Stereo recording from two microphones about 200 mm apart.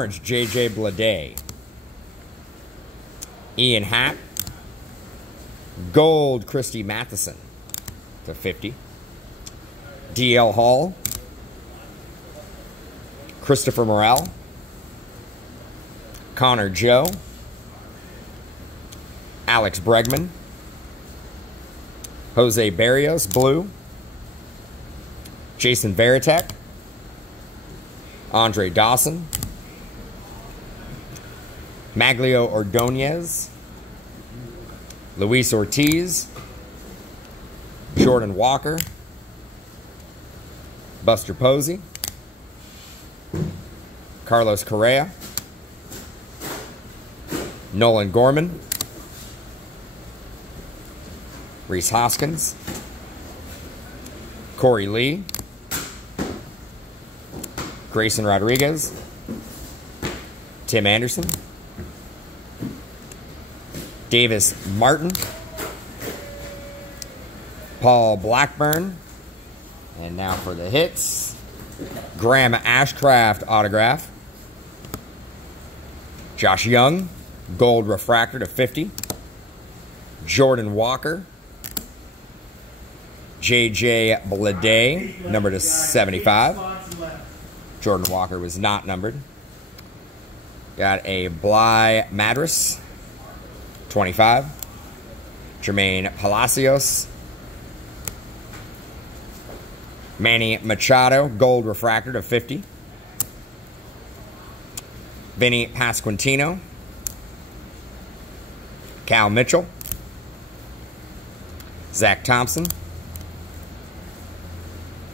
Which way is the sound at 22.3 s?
30° left (ahead or behind).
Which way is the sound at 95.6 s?
35° left (ahead or behind).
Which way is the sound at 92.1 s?
35° left (ahead or behind).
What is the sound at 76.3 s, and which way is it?
Speech, 30° left (ahead or behind).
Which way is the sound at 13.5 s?
35° left (ahead or behind).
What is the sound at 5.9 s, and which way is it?
Speech, 30° left (ahead or behind).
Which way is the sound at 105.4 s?
35° left (ahead or behind).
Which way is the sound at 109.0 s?
35° left (ahead or behind).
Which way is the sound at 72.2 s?
30° left (ahead or behind).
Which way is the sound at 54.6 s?
30° left (ahead or behind).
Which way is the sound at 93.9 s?
35° left (ahead or behind).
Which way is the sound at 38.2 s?
35° left (ahead or behind).